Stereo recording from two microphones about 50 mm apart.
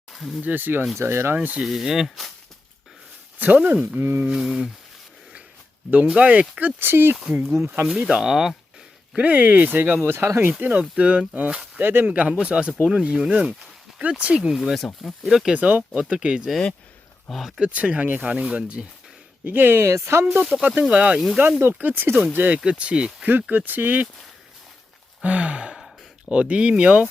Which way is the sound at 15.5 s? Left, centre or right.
Right.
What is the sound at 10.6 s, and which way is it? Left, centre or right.
Speech, right.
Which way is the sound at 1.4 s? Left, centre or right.
Right.